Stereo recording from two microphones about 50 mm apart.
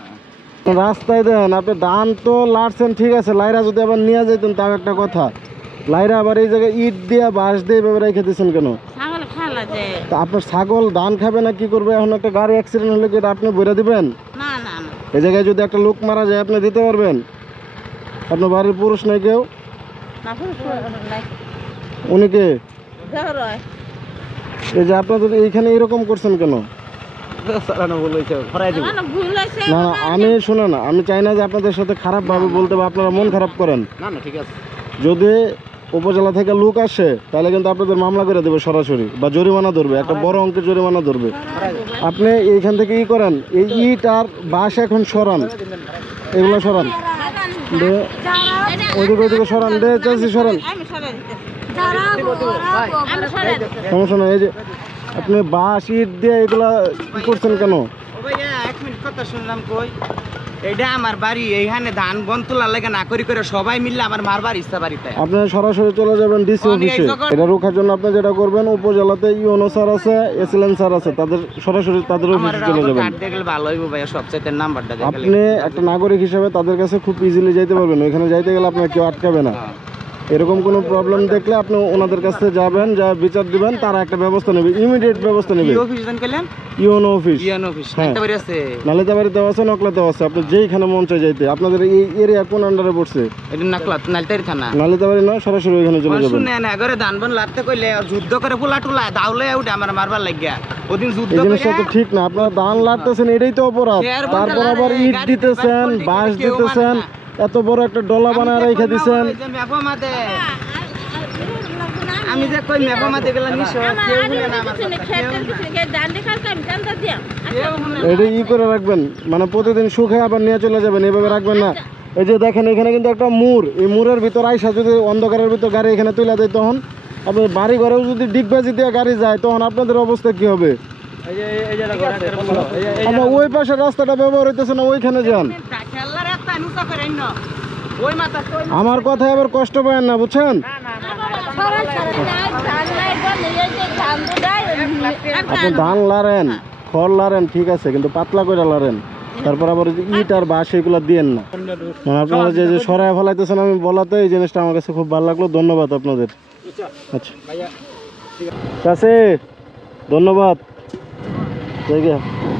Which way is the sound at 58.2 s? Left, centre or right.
Centre.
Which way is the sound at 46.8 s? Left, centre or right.
Left.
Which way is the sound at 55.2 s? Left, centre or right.
Centre.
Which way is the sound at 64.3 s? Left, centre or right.
Centre.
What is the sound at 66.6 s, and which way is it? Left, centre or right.
Speech, centre.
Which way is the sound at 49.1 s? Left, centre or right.
Centre.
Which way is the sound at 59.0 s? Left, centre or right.
Centre.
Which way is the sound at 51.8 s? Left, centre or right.
Centre.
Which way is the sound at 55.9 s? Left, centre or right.
Left.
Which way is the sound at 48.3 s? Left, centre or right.
Centre.